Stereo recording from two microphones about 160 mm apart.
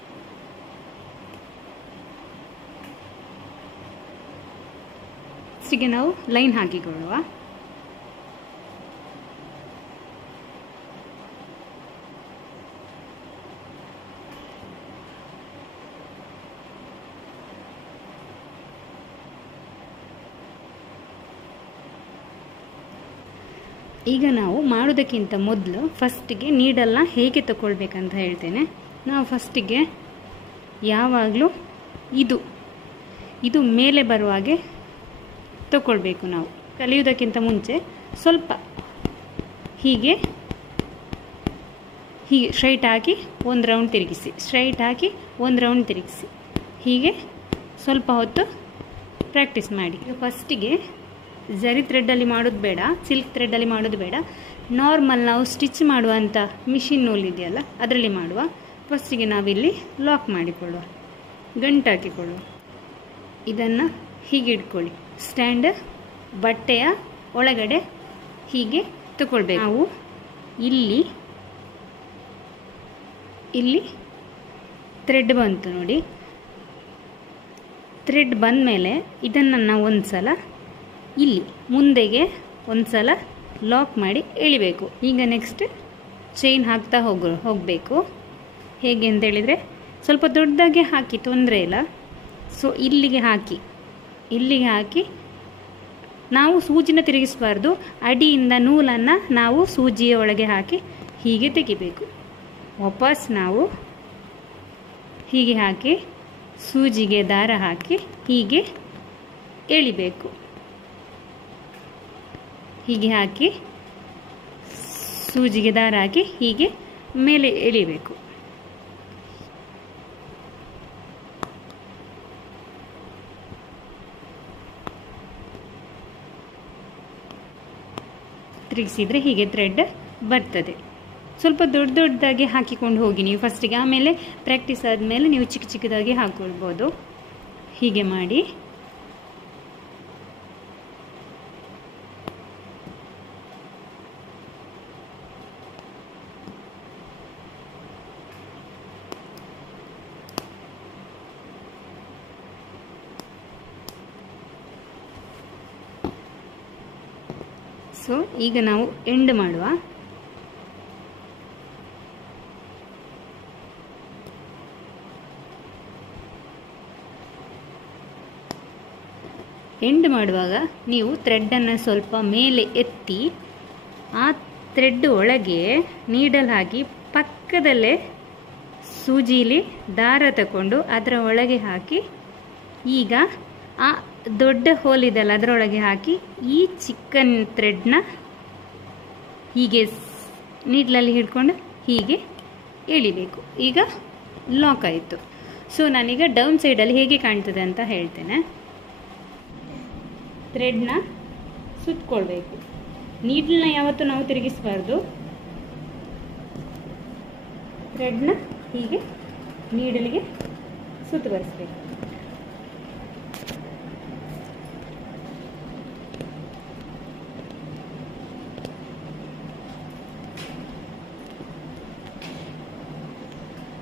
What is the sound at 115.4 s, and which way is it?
A woman's voice, 55° left (ahead or behind).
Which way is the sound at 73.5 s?
55° left (ahead or behind).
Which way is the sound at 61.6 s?
65° left (ahead or behind).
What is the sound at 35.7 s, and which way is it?
A woman's voice, 50° left (ahead or behind).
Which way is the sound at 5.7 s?
60° left (ahead or behind).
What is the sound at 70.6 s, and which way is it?
A woman's voice, 75° left (ahead or behind).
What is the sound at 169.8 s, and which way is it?
A woman's voice, 50° left (ahead or behind).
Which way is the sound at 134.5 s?
50° left (ahead or behind).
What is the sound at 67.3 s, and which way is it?
A woman's voice, 60° left (ahead or behind).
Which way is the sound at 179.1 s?
85° left.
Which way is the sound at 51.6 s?
70° left (ahead or behind).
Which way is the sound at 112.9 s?
50° left (ahead or behind).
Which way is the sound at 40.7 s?
35° left (ahead or behind).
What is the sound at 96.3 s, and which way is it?
A woman's voice, 55° left (ahead or behind).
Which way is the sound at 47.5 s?
30° left (ahead or behind).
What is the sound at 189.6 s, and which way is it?
A woman's voice, 80° left.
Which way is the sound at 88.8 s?
70° left (ahead or behind).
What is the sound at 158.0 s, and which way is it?
A woman's voice, 65° left (ahead or behind).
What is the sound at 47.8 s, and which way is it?
A woman's voice, 45° left (ahead or behind).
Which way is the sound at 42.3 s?
55° left (ahead or behind).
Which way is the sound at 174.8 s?
75° left (ahead or behind).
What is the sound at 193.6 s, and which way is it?
A woman's voice, 55° left (ahead or behind).